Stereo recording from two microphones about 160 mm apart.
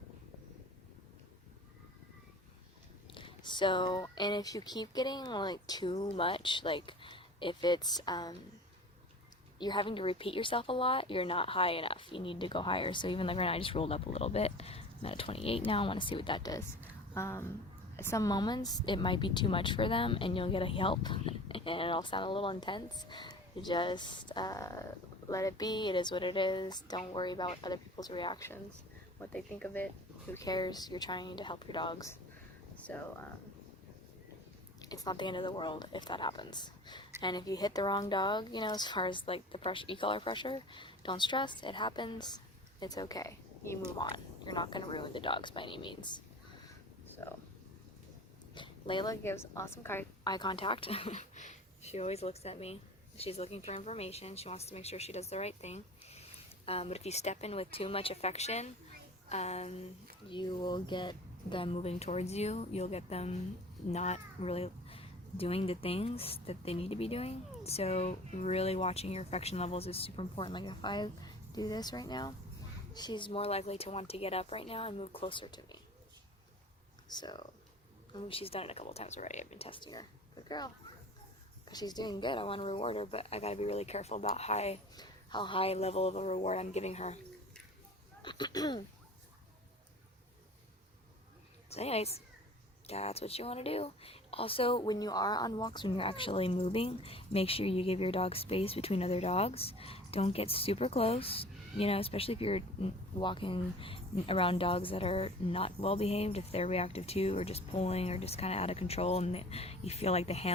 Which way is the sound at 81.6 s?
25° left (ahead or behind).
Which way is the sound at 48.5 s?
30° left (ahead or behind).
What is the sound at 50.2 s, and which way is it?
Speech, 25° left (ahead or behind).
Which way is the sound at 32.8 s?
10° left (ahead or behind).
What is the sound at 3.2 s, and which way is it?
Speech, 30° left (ahead or behind).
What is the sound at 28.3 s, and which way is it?
Speech, 15° left (ahead or behind).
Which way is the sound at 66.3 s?
40° left (ahead or behind).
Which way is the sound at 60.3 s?
30° left (ahead or behind).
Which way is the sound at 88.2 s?
30° left (ahead or behind).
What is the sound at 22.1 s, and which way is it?
Speech, 30° left (ahead or behind).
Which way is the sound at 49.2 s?
15° left (ahead or behind).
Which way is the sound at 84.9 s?
30° left (ahead or behind).